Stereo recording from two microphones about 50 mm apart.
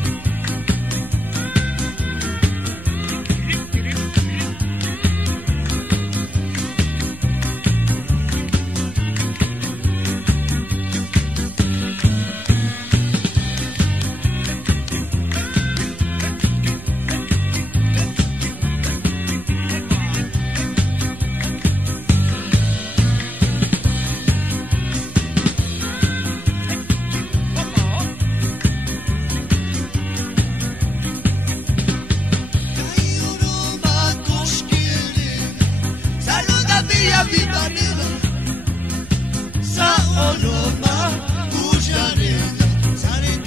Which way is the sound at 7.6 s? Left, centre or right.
Right.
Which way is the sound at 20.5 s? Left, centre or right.
Right.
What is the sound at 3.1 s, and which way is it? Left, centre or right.
Music, right.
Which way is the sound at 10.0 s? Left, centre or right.
Right.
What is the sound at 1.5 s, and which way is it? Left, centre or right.
Music, right.